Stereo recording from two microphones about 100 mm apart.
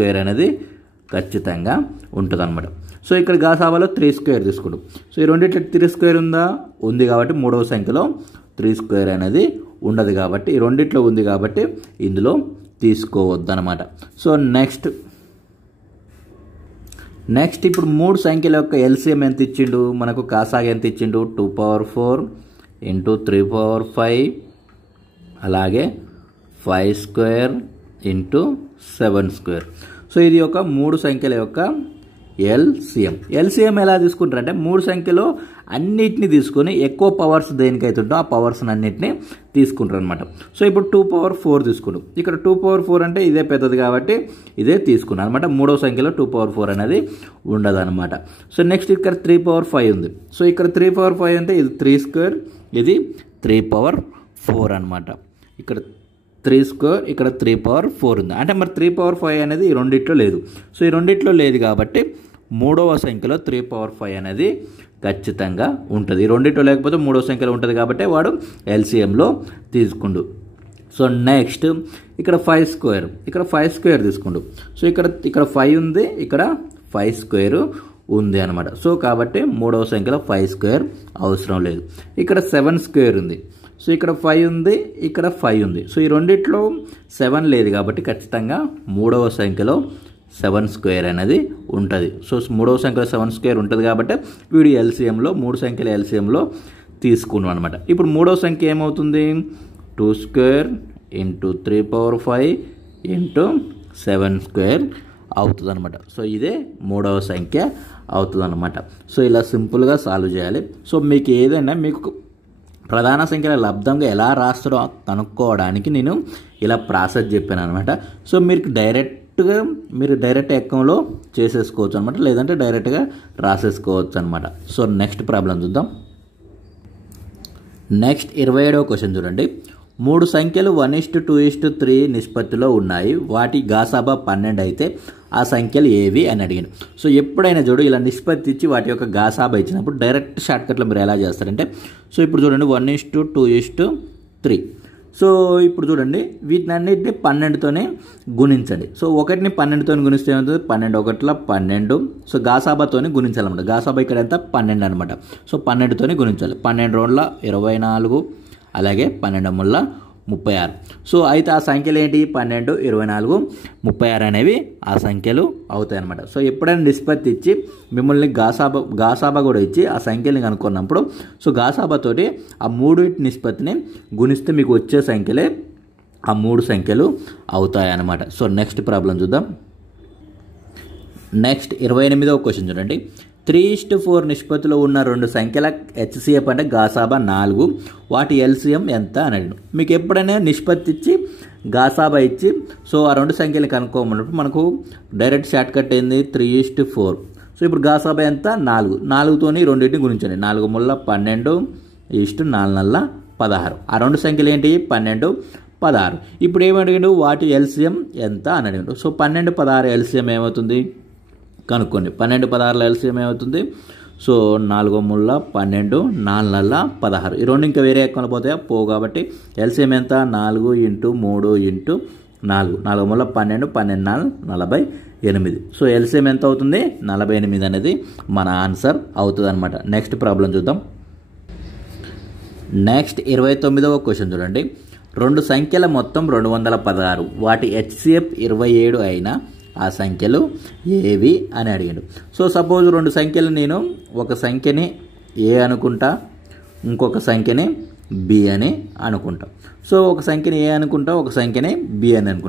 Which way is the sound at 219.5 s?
35° right (ahead or behind).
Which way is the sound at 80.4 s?
35° right (ahead or behind).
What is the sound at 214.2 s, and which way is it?
A man's voice, 60° right (ahead or behind).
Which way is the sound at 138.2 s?
25° right (ahead or behind).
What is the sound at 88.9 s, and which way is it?
Speech, 5° right (ahead or behind).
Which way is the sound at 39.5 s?
20° right (ahead or behind).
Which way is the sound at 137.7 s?
40° right (ahead or behind).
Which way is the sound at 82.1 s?
20° right (ahead or behind).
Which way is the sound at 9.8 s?
25° right (ahead or behind).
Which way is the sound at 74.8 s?
45° right (ahead or behind).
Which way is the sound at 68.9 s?
15° right (ahead or behind).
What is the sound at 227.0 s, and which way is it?
Speech, 35° right (ahead or behind).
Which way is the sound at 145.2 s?
25° right (ahead or behind).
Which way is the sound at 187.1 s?
55° right (ahead or behind).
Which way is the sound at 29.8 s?
30° right (ahead or behind).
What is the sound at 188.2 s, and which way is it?
Speech, 50° right (ahead or behind).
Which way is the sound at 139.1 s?
45° right (ahead or behind).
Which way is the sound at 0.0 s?
20° right (ahead or behind).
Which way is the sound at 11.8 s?
15° right (ahead or behind).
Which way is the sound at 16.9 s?
30° right (ahead or behind).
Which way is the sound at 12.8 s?
35° right (ahead or behind).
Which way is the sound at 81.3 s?
10° right (ahead or behind).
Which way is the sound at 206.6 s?
60° right (ahead or behind).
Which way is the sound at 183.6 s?
60° right (ahead or behind).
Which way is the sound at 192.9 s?
50° right (ahead or behind).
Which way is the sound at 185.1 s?
25° right (ahead or behind).